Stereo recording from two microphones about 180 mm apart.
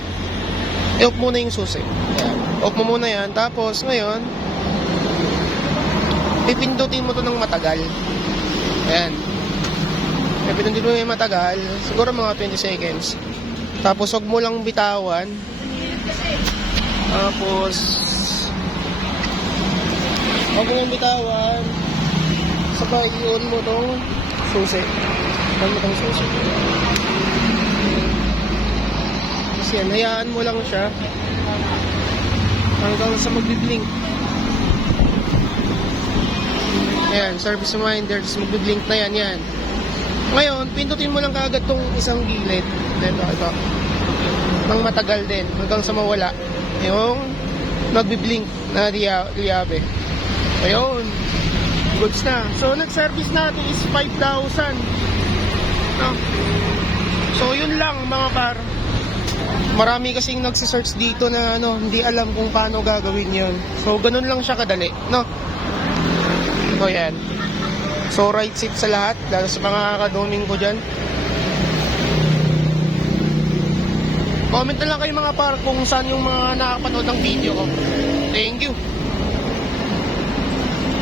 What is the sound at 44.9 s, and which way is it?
Speech, 5° left (ahead or behind).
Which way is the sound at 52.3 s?
10° left (ahead or behind).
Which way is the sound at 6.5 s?
Centre (ahead or behind).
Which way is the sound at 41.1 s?
Centre (ahead or behind).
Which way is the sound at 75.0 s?
20° left (ahead or behind).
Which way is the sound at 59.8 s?
Centre (ahead or behind).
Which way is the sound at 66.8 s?
Centre (ahead or behind).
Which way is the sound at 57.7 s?
10° left (ahead or behind).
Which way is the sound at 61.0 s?
20° left (ahead or behind).